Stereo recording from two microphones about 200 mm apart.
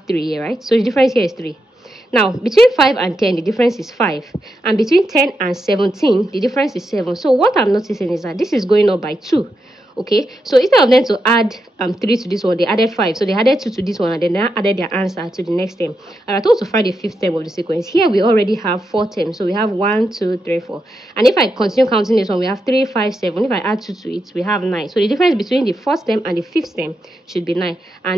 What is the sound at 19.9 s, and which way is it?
Speech, centre (ahead or behind).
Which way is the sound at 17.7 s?
15° left (ahead or behind).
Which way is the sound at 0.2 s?
Centre (ahead or behind).